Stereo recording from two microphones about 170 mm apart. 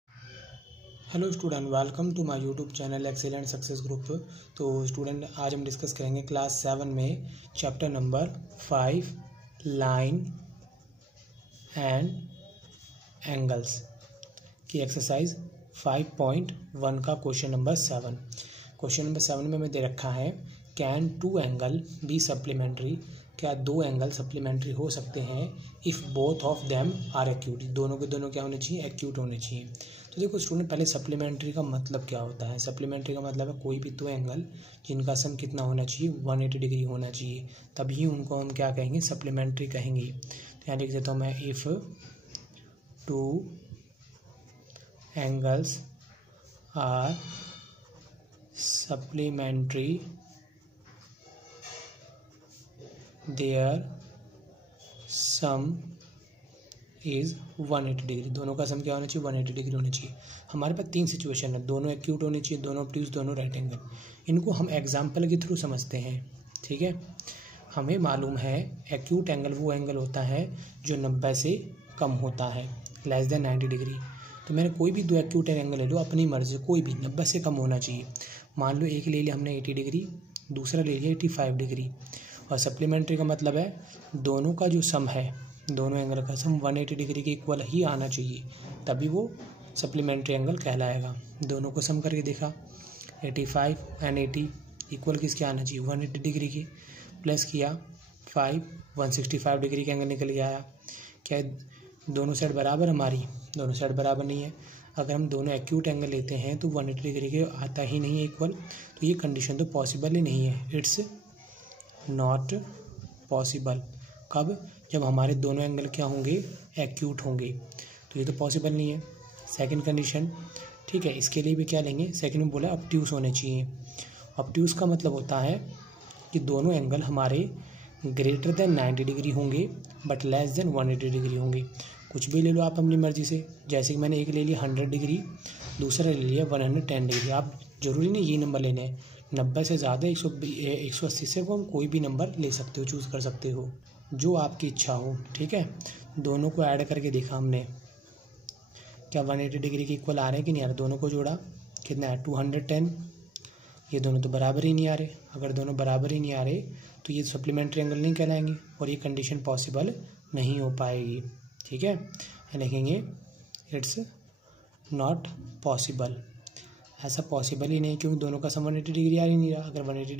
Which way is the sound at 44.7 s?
45° right (ahead or behind).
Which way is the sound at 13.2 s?
45° right (ahead or behind).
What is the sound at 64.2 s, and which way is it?
Speech, 55° right (ahead or behind).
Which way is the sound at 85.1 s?
45° right (ahead or behind).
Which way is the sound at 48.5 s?
50° right (ahead or behind).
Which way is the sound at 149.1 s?
45° right (ahead or behind).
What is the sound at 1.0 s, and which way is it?
A man's voice, 35° right (ahead or behind).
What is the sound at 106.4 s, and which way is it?
Speech, 55° right (ahead or behind).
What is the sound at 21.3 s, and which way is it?
A man's voice, 40° right (ahead or behind).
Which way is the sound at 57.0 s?
40° right (ahead or behind).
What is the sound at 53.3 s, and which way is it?
Speech, 45° right (ahead or behind).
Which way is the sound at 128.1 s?
45° right (ahead or behind).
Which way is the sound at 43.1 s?
50° right (ahead or behind).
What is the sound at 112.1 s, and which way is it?
Speech, 50° right (ahead or behind).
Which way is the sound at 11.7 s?
50° right (ahead or behind).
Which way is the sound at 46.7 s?
45° right (ahead or behind).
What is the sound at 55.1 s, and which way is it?
Speech, 40° right (ahead or behind).